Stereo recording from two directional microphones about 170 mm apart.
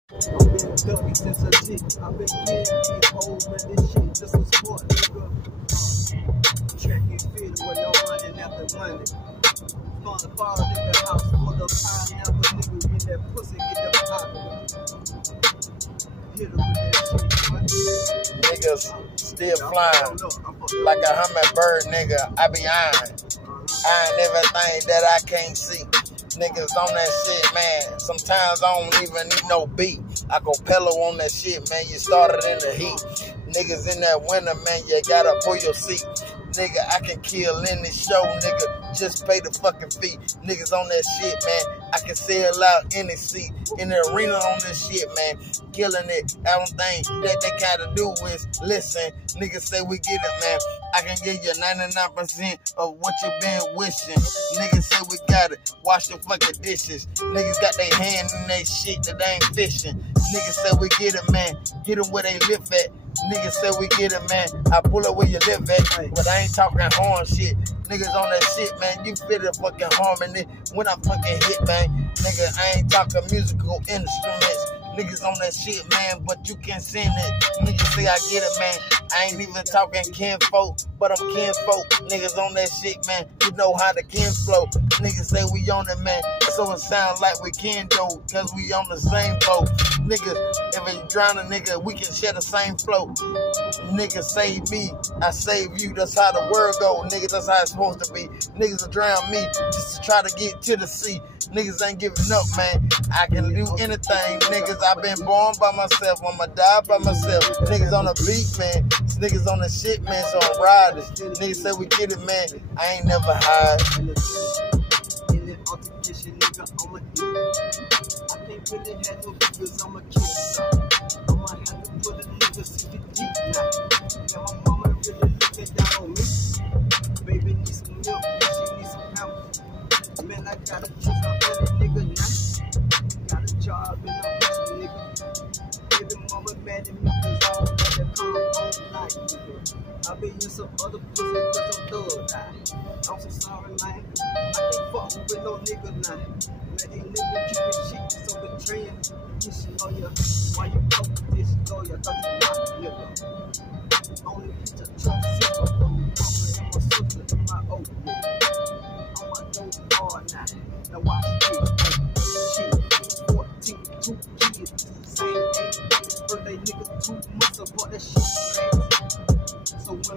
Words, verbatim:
I've been thugging since a tick. I've been getting these hoes when this shit just a sport, nigga. Track and field with no running after money. Found a fire nigga house full of pineapple, nigga. Get that pussy, get them poppin'. Hit him with that shit, man. Niggas still flying like a hummingbird, nigga. I be eyeing, eyeing everything that I can't see. Niggas on that shit, man. Sometimes I don't even need no beat. I go pillow on that shit, man. You started in the heat. Niggas in that winter, man. You gotta pull your seat. Nigga, I can kill any show, nigga. Just pay the fucking fee. Niggas on that shit, man. I can sell out any seat. In the arena on this shit, man. Killing it. Everything that they gotta do is listen. Niggas say we get it, man. I can give you ninety-nine percent of what you been wishing. Niggas say we got it. Wash the fucking dishes. Niggas got their hand in that shit that they ain't fishing. Niggas say we get it, man. Get them where they live at. Niggas say we get it, man. I pull up where you live at, but I ain't talking horn shit. Niggas on that shit, man. You feel the fucking harmony when I fucking hit, man. Nigga, I ain't talking musical instruments. Niggas on that shit, man, but you can sing it. Niggas say I get it, man. I ain't even talking kinfolk, but I'm kinfolk. Niggas on that shit, man. You know how the kin flow. Niggas say we on it, man. So it sound like we can do, cause we on the same boat. Niggas, if we drown a nigga, we can share the same float. Niggas save me, I save you. That's how the world go. Niggas, that's how it's supposed to be. Niggas will drown me just to try to get to the sea. Niggas ain't giving up, man. I can do anything. Niggas, I've been born by myself. I'ma die by myself. Niggas on the beat, man. Niggas on the shit, man. So I'm riding. Niggas say we get it, man. I ain't never hide. I can't really have no figures, I'm a kid, so I'ma have to put a nigga super deep now. Yeah, my mama really looking down on me. Baby need some milk, and she need some help. Man, I gotta choose my better nigga now. Got a job and I'm hustling, nigga. Baby mama mad at me cause I don't let her come home night, nigga. I been in some other pussy cause I'm thug now. I'm so sorry, man. I can't fuck with no nigga now. Man, these niggas keeping shit so betraying. This shit on ya. Why you fuck with this shit on ya? Thought you not, nigga. Only bitch I trust sick up on me. Mama and my sister and my old nigga. On my dope hard now. Now watch this. Shit. fourteen, two kids. Same age. Birthday nigga, two months. I bought that shit. So when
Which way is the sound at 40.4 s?
10° left (ahead or behind).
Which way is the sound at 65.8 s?
35° left (ahead or behind).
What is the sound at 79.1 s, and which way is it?
Speech, 5° left (ahead or behind).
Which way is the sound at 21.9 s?
30° left (ahead or behind).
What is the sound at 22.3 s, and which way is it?
Speech, 10° left (ahead or behind).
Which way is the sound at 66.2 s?
15° left (ahead or behind).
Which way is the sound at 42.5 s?
10° left (ahead or behind).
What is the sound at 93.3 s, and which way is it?
Speech, 30° left (ahead or behind).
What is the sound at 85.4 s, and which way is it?
Music, 15° left (ahead or behind).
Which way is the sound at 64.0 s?
10° left (ahead or behind).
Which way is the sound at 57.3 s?
5° left (ahead or behind).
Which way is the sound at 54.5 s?
5° left (ahead or behind).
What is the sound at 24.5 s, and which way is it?
Speech, 15° left (ahead or behind).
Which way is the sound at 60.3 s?
5° left (ahead or behind).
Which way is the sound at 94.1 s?
10° left (ahead or behind).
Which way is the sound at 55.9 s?
10° left (ahead or behind).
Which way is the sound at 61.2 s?
5° left (ahead or behind).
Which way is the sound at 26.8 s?
15° left (ahead or behind).